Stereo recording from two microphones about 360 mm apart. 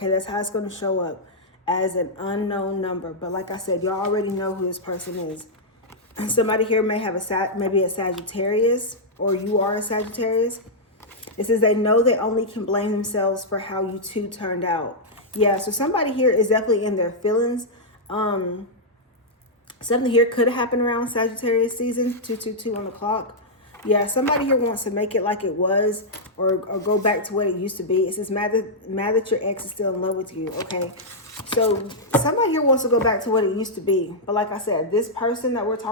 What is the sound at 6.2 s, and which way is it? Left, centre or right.
Speech, centre.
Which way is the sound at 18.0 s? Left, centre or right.
Centre.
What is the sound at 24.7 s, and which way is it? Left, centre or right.
Speech, left.